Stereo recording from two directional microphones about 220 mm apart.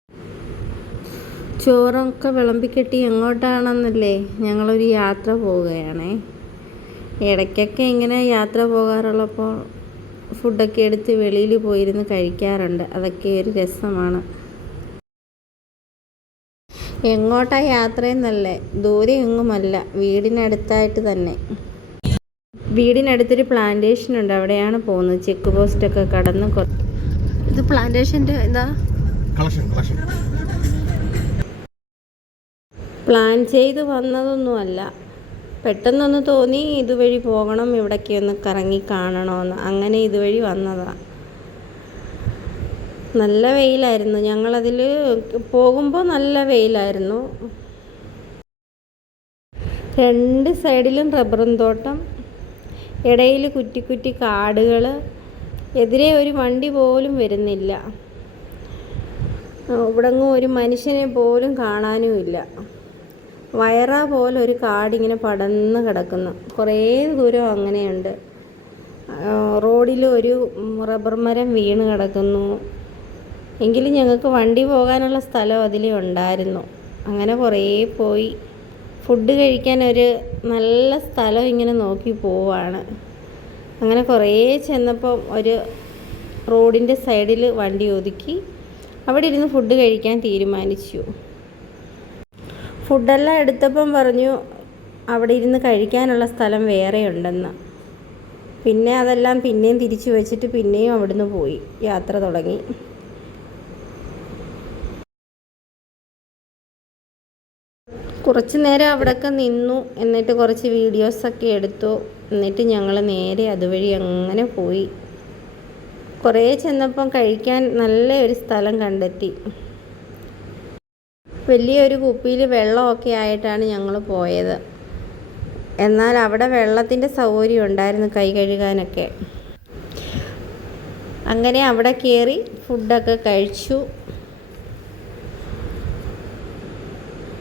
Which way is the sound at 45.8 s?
10° left (ahead or behind).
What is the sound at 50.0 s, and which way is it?
A woman's voice, 10° left (ahead or behind).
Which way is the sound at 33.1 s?
10° left (ahead or behind).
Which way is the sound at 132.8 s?
10° left (ahead or behind).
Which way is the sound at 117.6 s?
10° left (ahead or behind).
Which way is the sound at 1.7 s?
10° left (ahead or behind).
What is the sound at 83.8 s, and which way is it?
A woman's voice, 20° left (ahead or behind).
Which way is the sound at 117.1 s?
65° left (ahead or behind).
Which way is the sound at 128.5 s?
70° left (ahead or behind).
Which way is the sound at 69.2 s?
15° left (ahead or behind).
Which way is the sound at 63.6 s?
15° left (ahead or behind).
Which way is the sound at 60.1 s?
15° left (ahead or behind).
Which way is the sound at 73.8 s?
15° left (ahead or behind).